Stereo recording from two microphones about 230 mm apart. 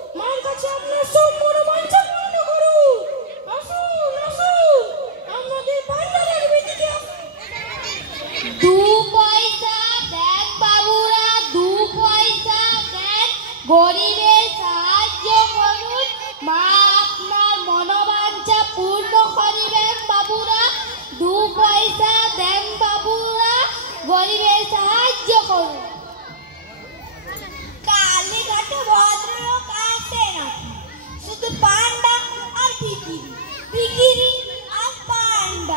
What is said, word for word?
মার কাছে আপনার সব মনোবাঞ্ছা পূর্ণ করুন। আসুন আসুন, আমাদের ভান্ডারের বেদিকে আসুন। দু পয়সা দেন বাবুরা, দু পয়সা দেন, গরিবের সাহায্য করুন, মা আপনার মনোবাঞ্ছা পূর্ণ করিবেন বাবুরা। দু পয়সা দেন বাবুরা, গরিবের সাহায্য করুন। কালীঘাটে ভদ্রলোক আসে না, শুধু পান্ডা আর ভিখিরি, ভিখিরি আর পান্ডা।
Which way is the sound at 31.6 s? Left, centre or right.
Right.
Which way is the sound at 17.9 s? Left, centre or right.
Right.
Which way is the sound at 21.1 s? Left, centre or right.
Right.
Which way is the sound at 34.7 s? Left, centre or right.
Right.